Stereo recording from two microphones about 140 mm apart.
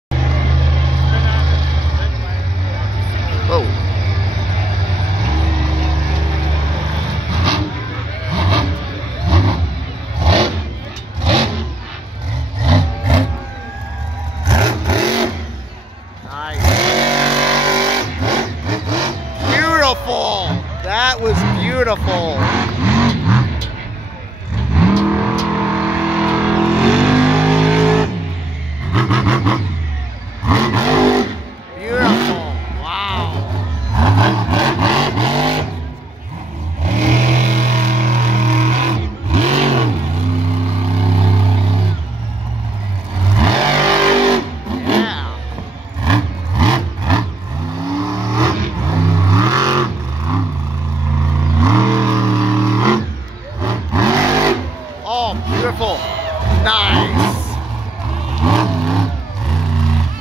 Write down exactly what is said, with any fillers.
Oh. Nice. Beautiful. That was beautiful. Beautiful. Wow. Beautiful. Nice.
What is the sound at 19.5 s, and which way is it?
Vehicle, 10° right (ahead or behind).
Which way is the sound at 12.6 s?
40° right (ahead or behind).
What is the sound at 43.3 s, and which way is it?
Vehicle, 35° right (ahead or behind).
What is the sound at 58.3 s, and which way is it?
Vehicle, centre (ahead or behind).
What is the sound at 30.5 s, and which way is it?
Vehicle, 20° right (ahead or behind).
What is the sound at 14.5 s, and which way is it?
Vehicle, 30° right (ahead or behind).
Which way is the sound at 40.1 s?
50° right (ahead or behind).